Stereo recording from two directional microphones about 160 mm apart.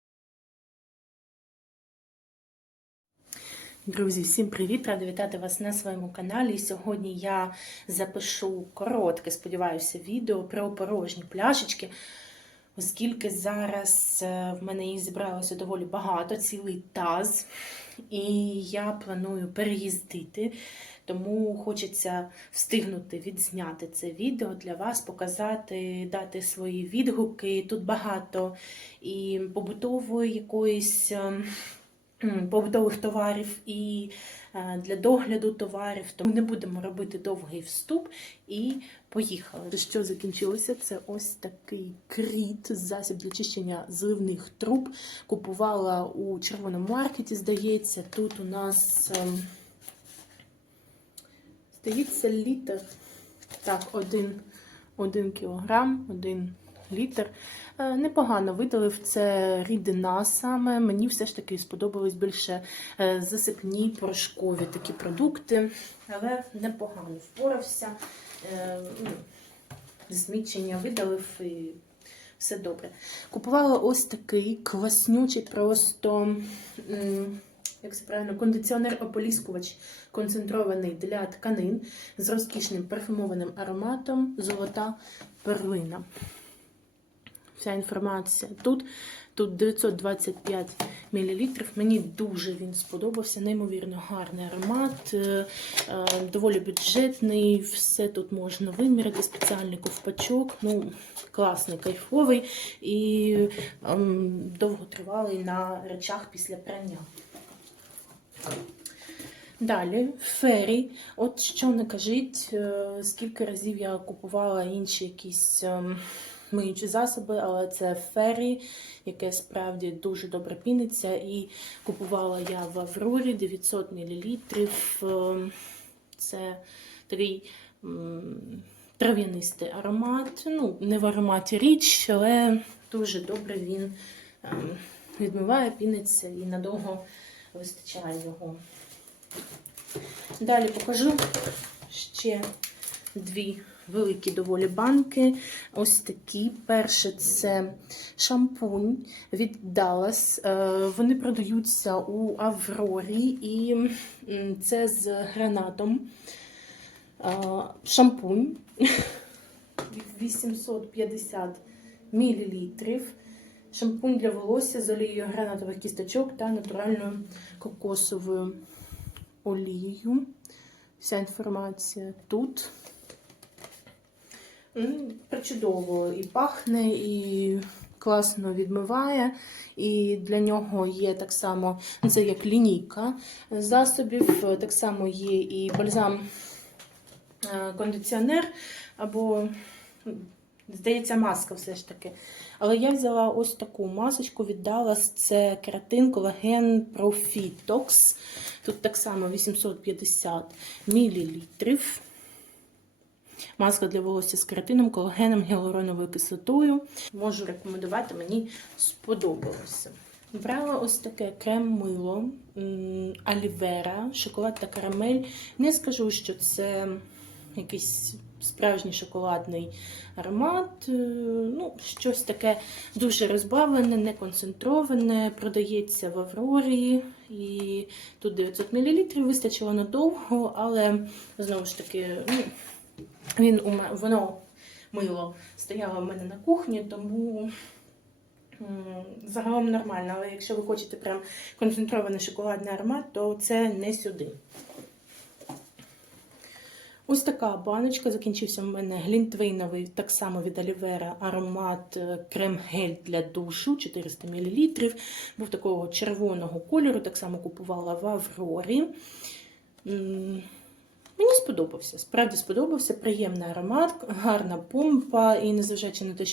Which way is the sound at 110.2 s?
30° right (ahead or behind).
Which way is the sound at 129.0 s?
35° right (ahead or behind).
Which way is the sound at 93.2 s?
35° right (ahead or behind).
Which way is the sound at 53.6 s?
25° left (ahead or behind).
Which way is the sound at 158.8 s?
40° left (ahead or behind).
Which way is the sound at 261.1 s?
35° right (ahead or behind).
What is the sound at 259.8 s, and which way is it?
Speech, 40° right (ahead or behind).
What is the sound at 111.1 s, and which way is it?
A woman's voice, 30° right (ahead or behind).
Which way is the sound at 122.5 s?
50° right (ahead or behind).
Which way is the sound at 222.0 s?
40° right (ahead or behind).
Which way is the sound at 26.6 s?
5° left (ahead or behind).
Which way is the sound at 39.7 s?
15° left (ahead or behind).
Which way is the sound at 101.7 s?
35° right (ahead or behind).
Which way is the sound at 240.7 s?
25° right (ahead or behind).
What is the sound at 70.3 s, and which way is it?
Speech, 20° left (ahead or behind).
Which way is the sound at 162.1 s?
15° left (ahead or behind).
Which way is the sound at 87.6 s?
10° left (ahead or behind).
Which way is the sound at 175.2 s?
25° left (ahead or behind).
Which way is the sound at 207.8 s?
Centre (ahead or behind).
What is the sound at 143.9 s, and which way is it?
Speech, centre (ahead or behind).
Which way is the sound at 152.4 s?
5° left (ahead or behind).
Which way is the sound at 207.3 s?
25° right (ahead or behind).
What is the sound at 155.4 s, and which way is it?
Speech, 45° left (ahead or behind).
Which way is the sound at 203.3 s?
45° right (ahead or behind).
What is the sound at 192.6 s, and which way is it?
Speech, 30° right (ahead or behind).